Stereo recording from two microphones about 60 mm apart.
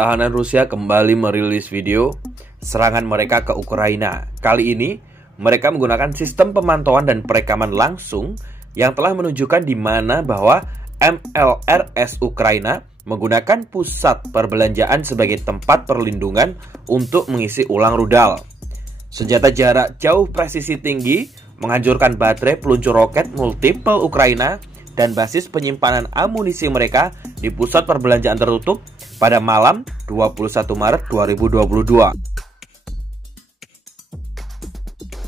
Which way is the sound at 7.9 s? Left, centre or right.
Right.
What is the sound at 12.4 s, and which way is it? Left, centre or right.
Speech, right.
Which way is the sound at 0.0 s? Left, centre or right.
Right.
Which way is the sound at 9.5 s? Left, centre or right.
Right.